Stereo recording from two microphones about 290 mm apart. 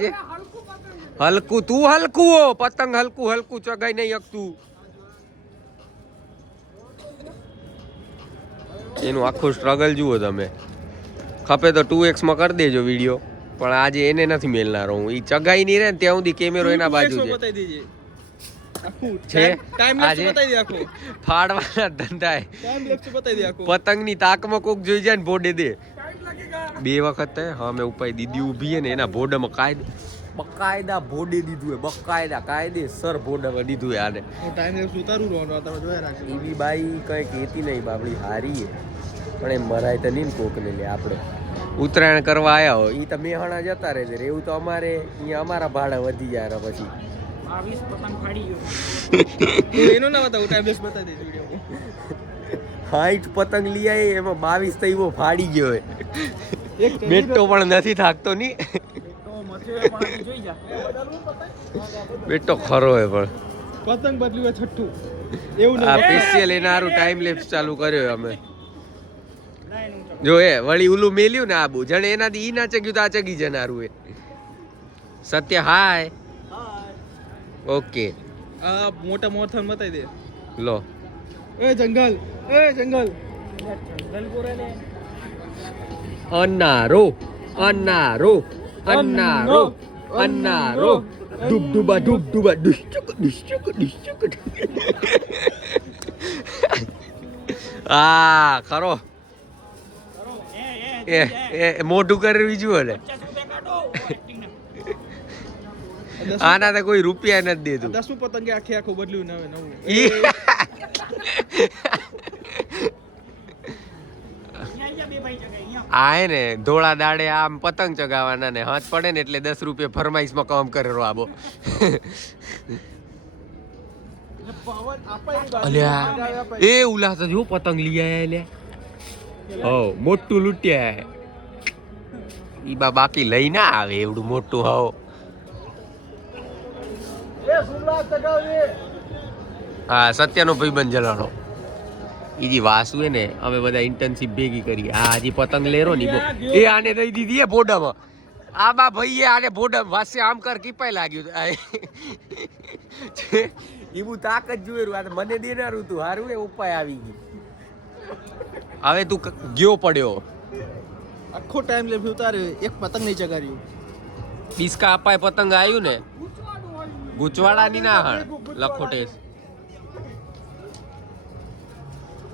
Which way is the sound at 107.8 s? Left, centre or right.
Right.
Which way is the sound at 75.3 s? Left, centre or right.
Centre.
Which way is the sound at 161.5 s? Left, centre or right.
Centre.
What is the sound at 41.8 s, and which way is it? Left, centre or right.
Speech, centre.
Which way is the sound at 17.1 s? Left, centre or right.
Right.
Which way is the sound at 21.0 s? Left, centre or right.
Centre.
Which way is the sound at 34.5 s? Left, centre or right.
Right.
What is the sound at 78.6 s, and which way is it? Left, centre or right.
A man's voice, right.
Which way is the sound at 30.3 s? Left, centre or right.
Centre.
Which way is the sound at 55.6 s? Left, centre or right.
Centre.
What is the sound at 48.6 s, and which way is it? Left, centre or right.
Speech, centre.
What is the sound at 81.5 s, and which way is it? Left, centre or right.
A man's voice, right.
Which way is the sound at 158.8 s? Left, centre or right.
Centre.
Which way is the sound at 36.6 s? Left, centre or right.
Centre.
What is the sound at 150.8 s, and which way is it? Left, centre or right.
A man's voice, centre.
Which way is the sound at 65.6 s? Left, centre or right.
Right.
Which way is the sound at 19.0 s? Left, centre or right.
Right.